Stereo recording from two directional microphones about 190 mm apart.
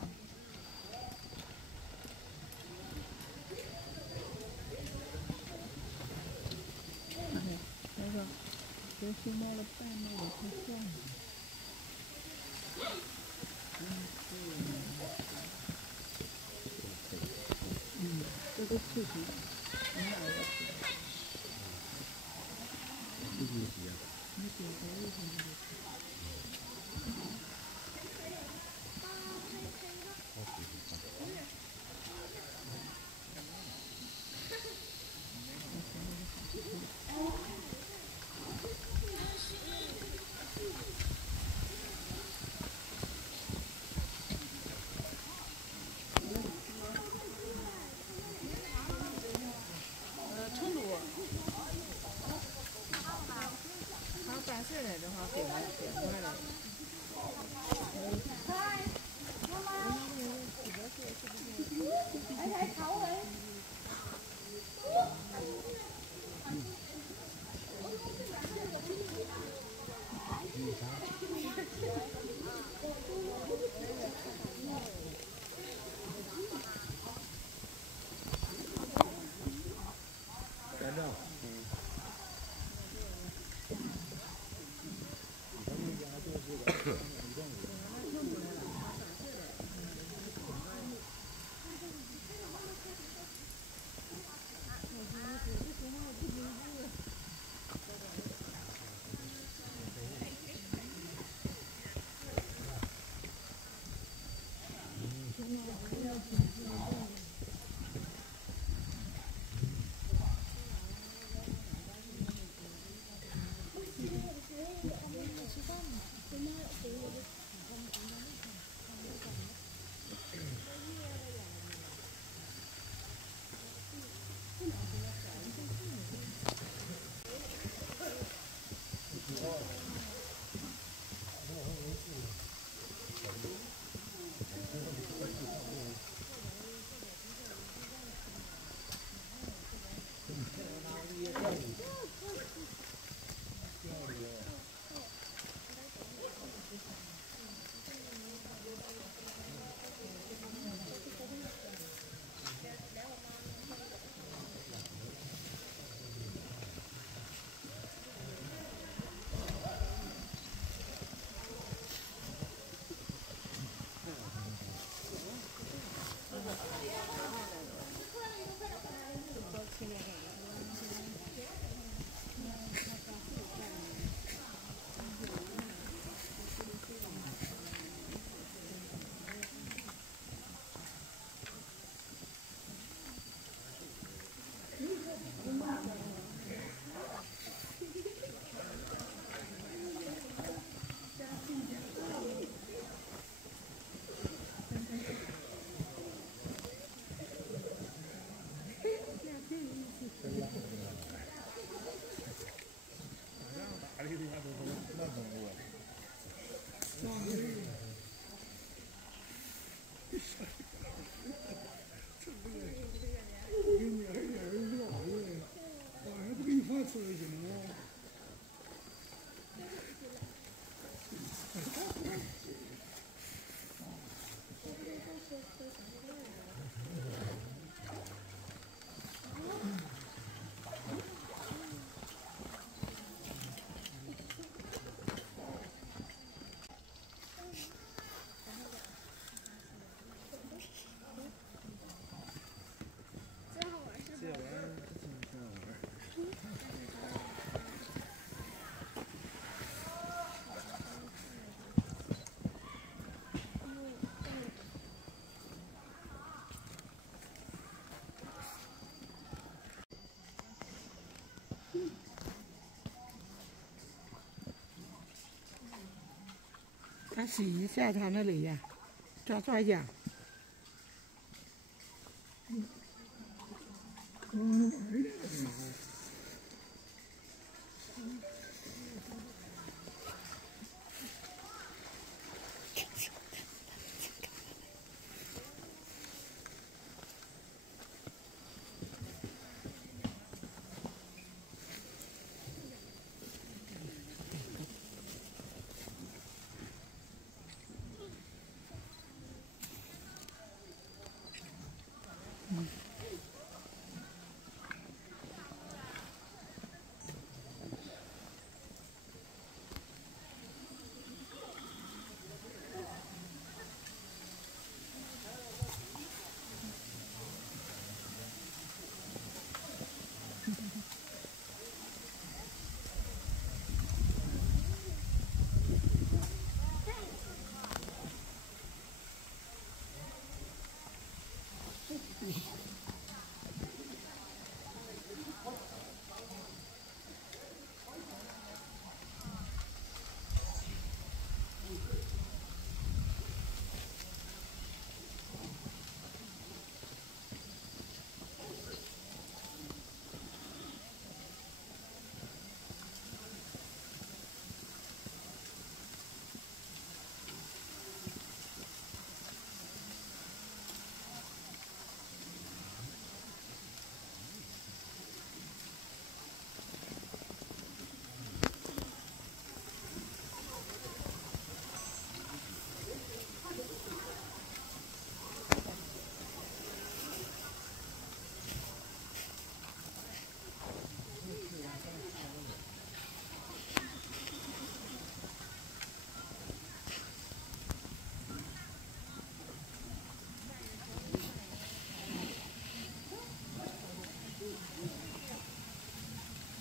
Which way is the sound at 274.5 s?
55° left (ahead or behind).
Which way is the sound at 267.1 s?
60° right (ahead or behind).